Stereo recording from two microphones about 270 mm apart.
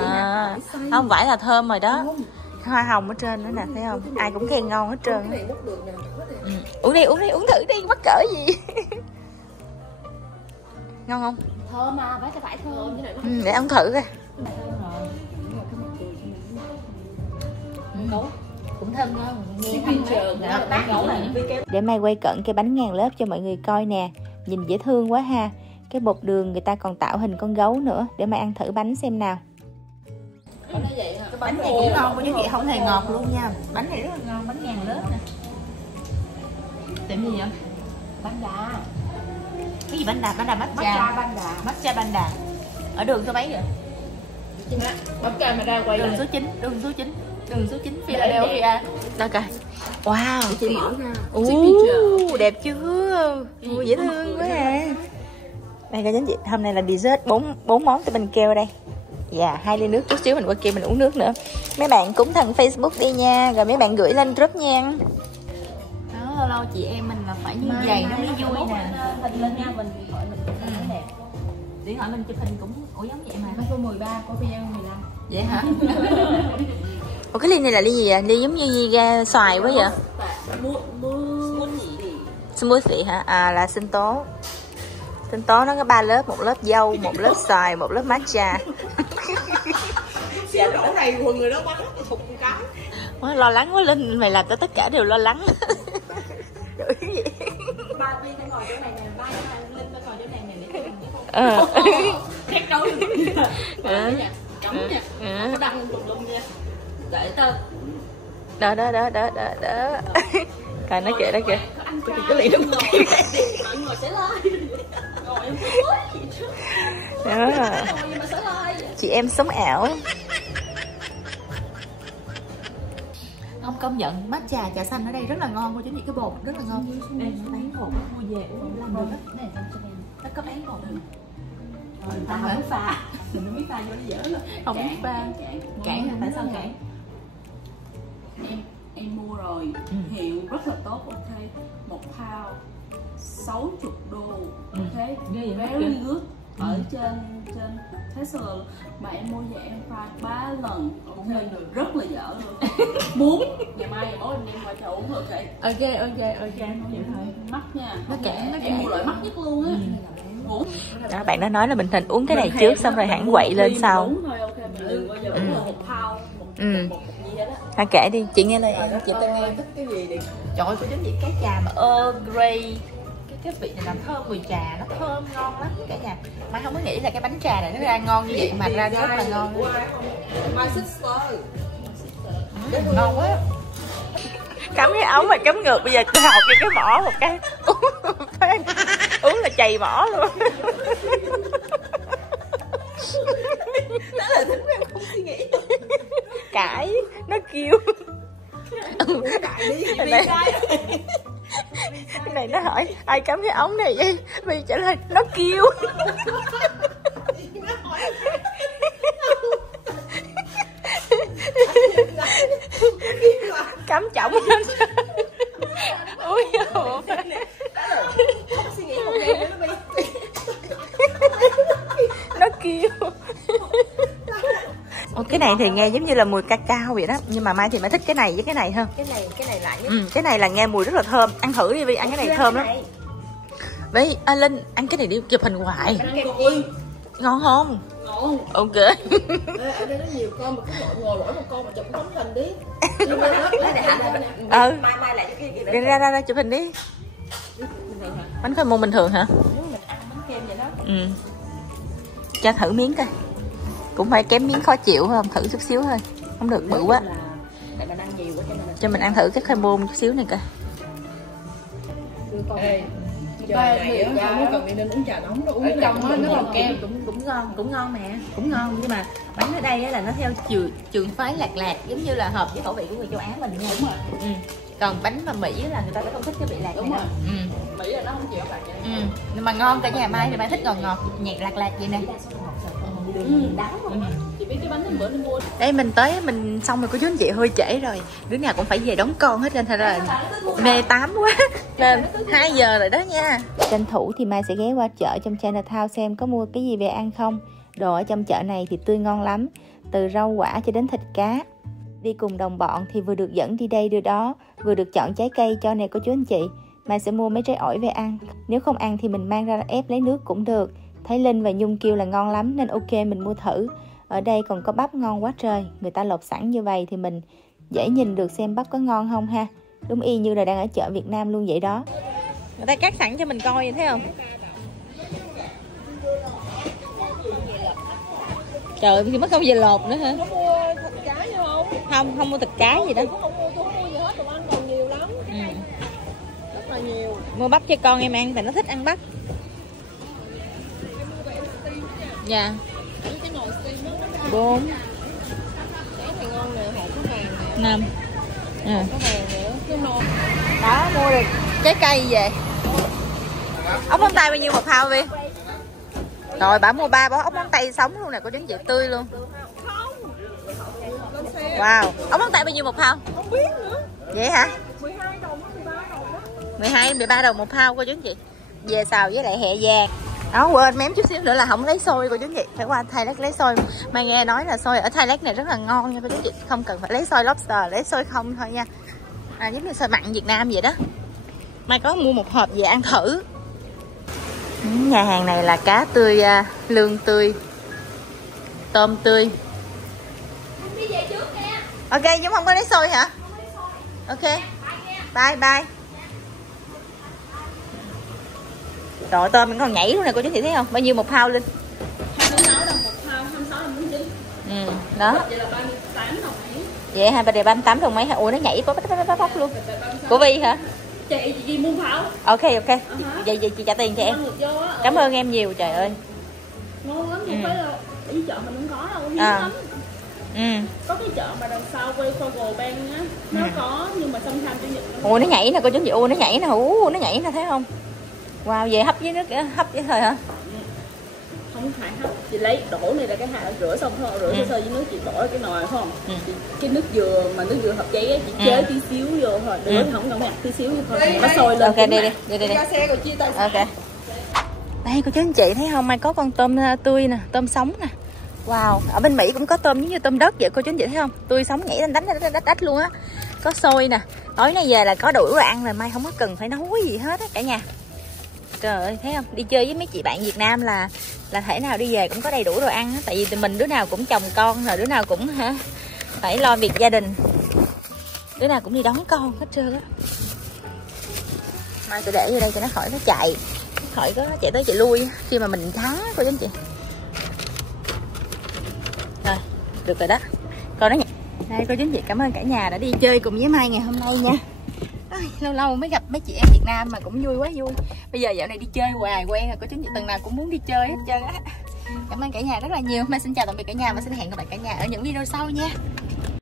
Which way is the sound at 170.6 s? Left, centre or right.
Centre.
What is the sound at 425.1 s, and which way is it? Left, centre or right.
A woman's voice, centre.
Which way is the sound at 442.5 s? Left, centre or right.
Left.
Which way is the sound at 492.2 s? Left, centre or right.
Centre.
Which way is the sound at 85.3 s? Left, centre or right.
Centre.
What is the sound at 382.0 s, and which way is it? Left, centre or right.
Speech, left.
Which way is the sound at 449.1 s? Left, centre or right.
Centre.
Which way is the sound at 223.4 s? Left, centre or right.
Centre.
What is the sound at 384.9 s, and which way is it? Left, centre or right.
A woman's voice, centre.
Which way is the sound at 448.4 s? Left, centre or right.
Centre.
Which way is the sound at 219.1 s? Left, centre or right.
Centre.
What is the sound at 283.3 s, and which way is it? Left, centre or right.
Speech, left.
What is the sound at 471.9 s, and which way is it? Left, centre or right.
A woman's voice, centre.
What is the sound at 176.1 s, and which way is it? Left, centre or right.
A woman's voice, centre.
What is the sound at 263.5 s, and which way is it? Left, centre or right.
Speech, left.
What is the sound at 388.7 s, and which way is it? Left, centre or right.
A woman's voice, centre.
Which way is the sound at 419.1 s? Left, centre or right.
Centre.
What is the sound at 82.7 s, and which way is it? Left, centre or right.
A woman's voice, centre.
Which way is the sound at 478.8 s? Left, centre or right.
Centre.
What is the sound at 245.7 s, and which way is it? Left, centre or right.
Speech, centre.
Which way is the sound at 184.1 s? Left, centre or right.
Centre.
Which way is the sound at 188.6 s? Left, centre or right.
Centre.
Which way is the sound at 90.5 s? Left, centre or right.
Left.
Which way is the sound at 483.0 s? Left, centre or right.
Centre.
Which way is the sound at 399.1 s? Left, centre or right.
Centre.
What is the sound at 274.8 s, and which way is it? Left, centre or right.
Speech, centre.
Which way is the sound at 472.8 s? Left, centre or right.
Centre.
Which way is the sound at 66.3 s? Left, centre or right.
Centre.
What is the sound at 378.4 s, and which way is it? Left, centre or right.
A woman's voice, centre.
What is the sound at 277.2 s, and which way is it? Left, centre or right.
Speech, centre.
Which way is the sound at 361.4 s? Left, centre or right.
Centre.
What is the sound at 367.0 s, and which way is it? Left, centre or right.
A woman's voice, centre.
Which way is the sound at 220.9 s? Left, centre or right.
Centre.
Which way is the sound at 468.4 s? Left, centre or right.
Centre.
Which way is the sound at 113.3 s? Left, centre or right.
Centre.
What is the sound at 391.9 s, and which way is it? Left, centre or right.
A woman's voice, centre.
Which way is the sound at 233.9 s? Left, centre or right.
Centre.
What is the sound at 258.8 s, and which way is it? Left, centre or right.
Speech, centre.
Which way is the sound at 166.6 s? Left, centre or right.
Centre.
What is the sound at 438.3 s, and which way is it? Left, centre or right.
Speech, centre.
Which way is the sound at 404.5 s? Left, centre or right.
Centre.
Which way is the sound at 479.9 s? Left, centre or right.
Centre.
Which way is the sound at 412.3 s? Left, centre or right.
Centre.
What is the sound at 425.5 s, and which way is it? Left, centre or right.
Speech, centre.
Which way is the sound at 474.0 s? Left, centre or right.
Left.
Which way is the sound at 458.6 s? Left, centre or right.
Centre.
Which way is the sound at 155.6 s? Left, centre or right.
Centre.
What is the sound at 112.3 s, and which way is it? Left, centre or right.
Speech, left.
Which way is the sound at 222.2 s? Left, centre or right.
Centre.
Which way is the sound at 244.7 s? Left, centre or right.
Left.